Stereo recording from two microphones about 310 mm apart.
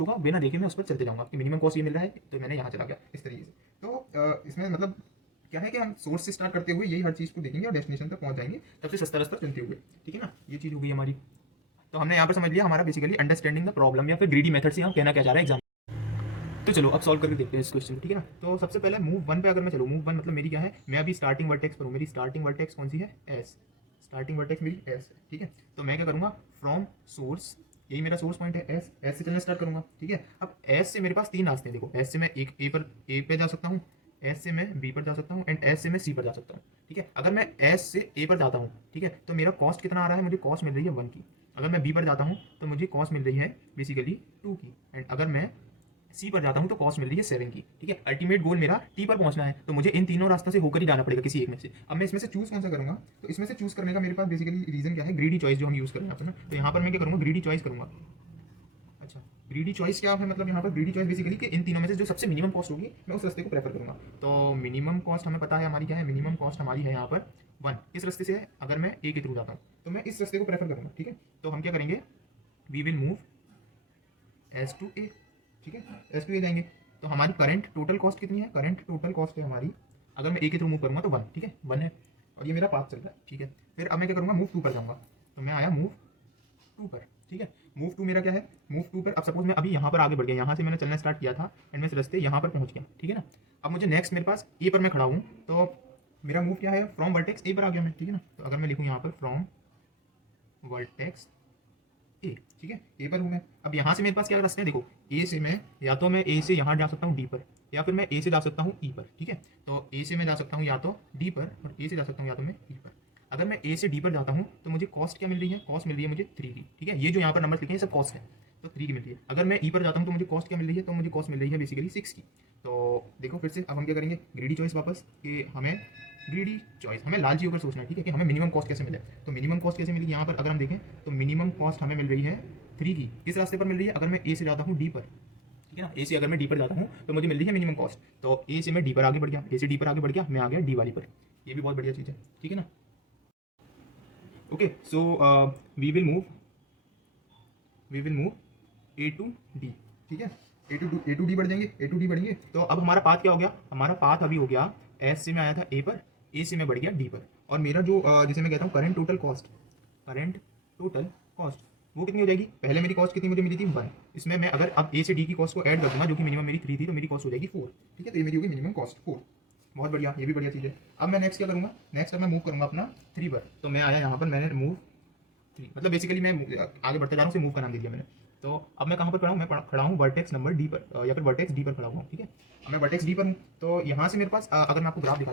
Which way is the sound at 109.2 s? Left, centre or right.
Left.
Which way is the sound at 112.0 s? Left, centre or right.
Left.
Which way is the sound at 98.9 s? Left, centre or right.
Left.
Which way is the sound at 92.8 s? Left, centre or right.
Left.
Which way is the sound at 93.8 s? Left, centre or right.
Left.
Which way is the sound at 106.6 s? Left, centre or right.
Left.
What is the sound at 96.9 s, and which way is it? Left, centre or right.
Speech, left.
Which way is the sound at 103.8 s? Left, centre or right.
Left.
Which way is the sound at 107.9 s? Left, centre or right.
Left.